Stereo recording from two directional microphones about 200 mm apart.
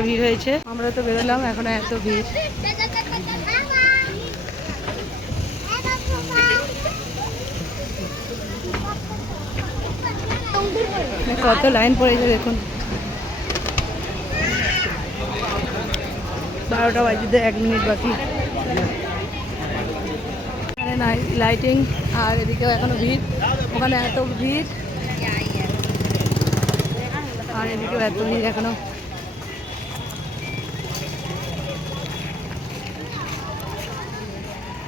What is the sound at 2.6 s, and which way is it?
Vehicle, 45° left (ahead or behind).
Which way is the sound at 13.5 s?
10° left (ahead or behind).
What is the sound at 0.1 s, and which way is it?
Speech, centre (ahead or behind).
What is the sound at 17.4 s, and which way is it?
Speech, centre (ahead or behind).